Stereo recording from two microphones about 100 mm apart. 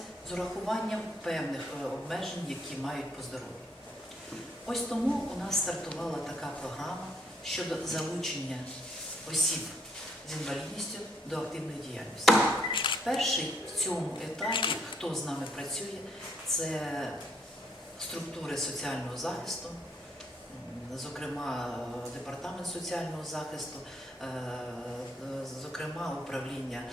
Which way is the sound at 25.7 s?
5° left (ahead or behind).